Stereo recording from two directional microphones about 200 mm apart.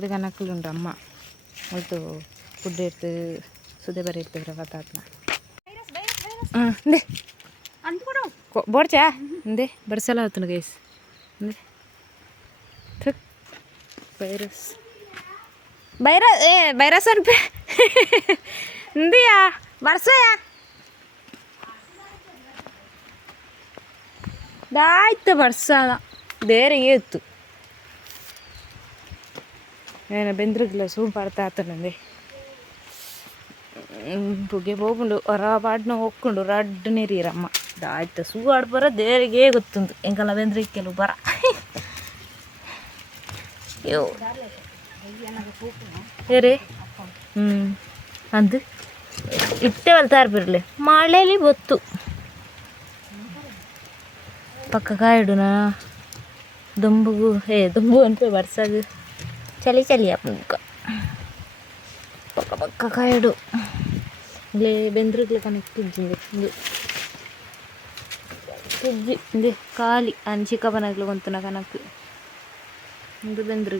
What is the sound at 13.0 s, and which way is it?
Speech, 5° left (ahead or behind).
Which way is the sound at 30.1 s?
10° left (ahead or behind).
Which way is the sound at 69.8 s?
5° left (ahead or behind).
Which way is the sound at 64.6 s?
20° left (ahead or behind).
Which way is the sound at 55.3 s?
Centre (ahead or behind).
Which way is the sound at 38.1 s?
5° right (ahead or behind).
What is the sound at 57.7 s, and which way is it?
Speech, 25° left (ahead or behind).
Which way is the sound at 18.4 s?
10° left (ahead or behind).